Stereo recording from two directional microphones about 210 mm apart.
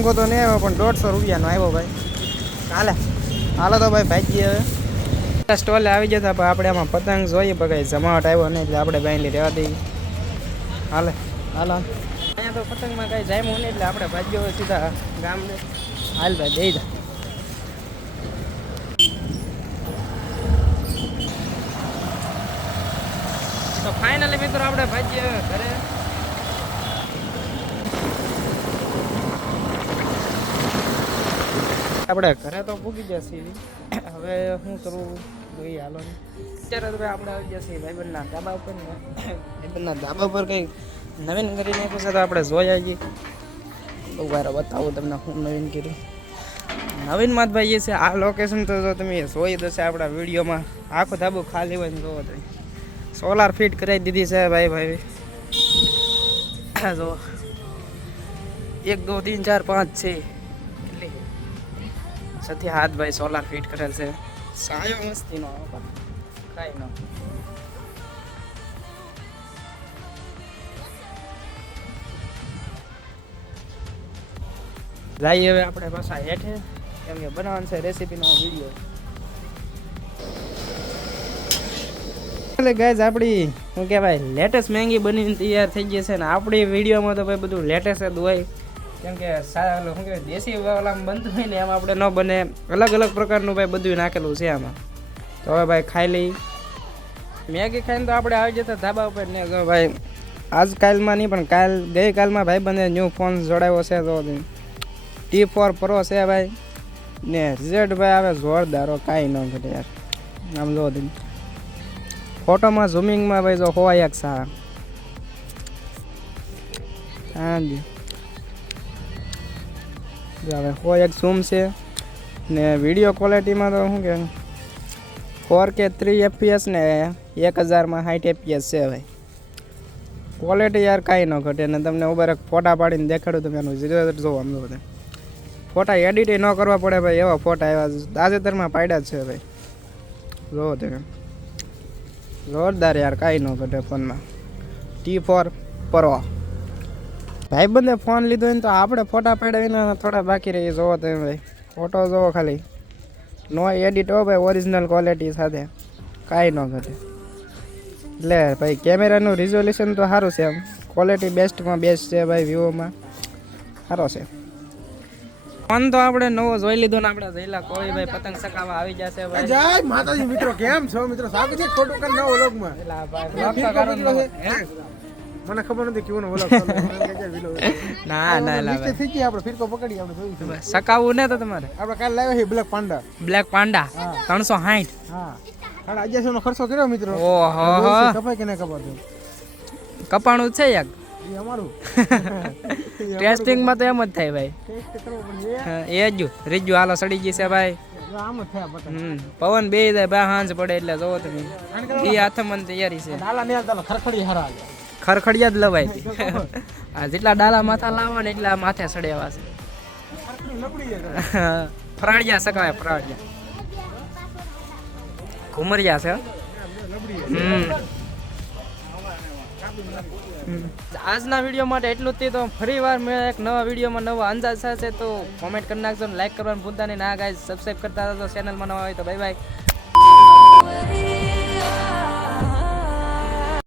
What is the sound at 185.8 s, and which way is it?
Speech, 35° left (ahead or behind).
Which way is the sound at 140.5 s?
5° left (ahead or behind).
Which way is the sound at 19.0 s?
40° left (ahead or behind).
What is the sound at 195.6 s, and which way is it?
Speech, centre (ahead or behind).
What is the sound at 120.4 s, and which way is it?
Speech, 10° left (ahead or behind).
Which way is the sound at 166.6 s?
30° right (ahead or behind).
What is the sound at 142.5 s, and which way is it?
Speech, 5° left (ahead or behind).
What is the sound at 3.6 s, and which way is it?
Speech, 5° right (ahead or behind).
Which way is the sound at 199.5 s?
15° left (ahead or behind).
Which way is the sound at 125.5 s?
5° left (ahead or behind).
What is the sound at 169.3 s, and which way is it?
A woman's voice, 30° right (ahead or behind).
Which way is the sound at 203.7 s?
20° left (ahead or behind).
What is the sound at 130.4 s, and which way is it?
Speech, 5° left (ahead or behind).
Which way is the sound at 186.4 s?
Centre (ahead or behind).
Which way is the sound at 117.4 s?
5° left (ahead or behind).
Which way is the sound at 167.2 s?
10° right (ahead or behind).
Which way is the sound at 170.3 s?
Centre (ahead or behind).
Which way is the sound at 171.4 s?
25° right (ahead or behind).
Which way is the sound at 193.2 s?
10° right (ahead or behind).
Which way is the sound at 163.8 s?
10° left (ahead or behind).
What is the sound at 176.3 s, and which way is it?
Speech, 10° left (ahead or behind).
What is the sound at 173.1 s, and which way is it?
Speech, centre (ahead or behind).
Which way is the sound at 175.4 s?
5° right (ahead or behind).